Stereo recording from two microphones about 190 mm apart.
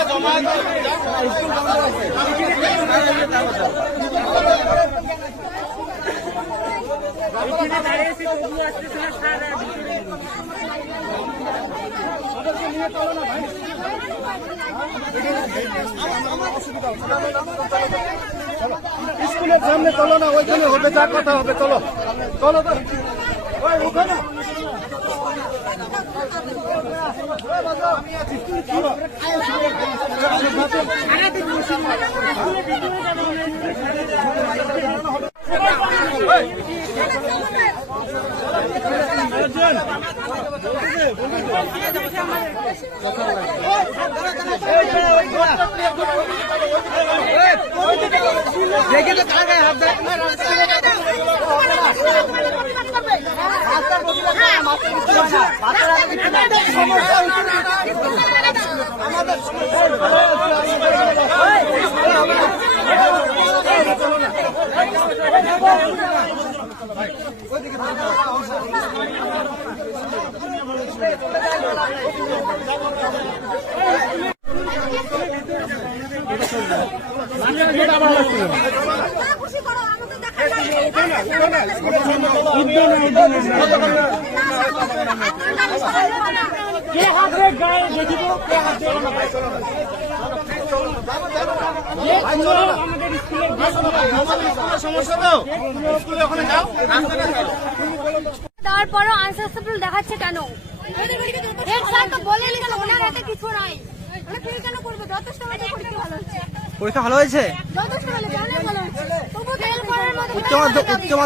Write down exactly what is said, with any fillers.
স্কুলের সামনে চলো না, ওইখানে হবে, যা কথা হবে, চলো চলো তো ওখানে দেখে তো কার গায়ে হাত দেয় কে হাতে গায়ে দেখিব, কে হাতে আমাদের সমস্যা তো স্কুলে ওখানে যাও, তারপরও আনসাকসেসফুল দেখাচ্ছে কেন? এক স্যার তো বলে গেল ওনার হাতে কিছু নাই, মানে কি কেন করবে? যথেষ্ট ভালো হচ্ছে, পরীক্ষা ভালো হয়েছে, যথেষ্ট ভালো, অনেক ভালো হচ্ছে, তবু ফেল করার মতো উচ্চ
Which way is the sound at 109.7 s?
10° right (ahead or behind).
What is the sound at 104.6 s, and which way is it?
Speech, 15° left (ahead or behind).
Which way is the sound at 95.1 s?
Centre (ahead or behind).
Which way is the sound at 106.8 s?
Centre (ahead or behind).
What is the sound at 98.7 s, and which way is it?
Speech, 10° left (ahead or behind).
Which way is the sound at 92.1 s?
20° left (ahead or behind).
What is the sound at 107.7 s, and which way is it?
Speech, 15° left (ahead or behind).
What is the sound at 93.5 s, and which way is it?
Speech, 30° left (ahead or behind).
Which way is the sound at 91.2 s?
Centre (ahead or behind).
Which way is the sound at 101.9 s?
10° right (ahead or behind).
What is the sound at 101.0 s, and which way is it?
Speech, 40° left (ahead or behind).